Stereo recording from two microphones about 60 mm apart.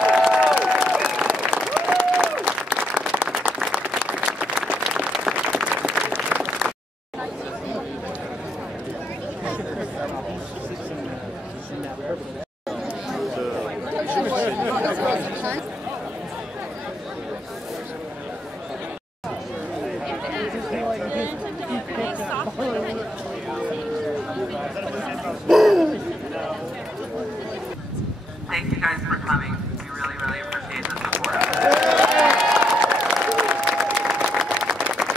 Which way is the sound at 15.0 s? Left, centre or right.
Right.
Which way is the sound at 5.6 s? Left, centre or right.
Right.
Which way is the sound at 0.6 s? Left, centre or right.
Centre.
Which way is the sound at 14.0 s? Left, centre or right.
Right.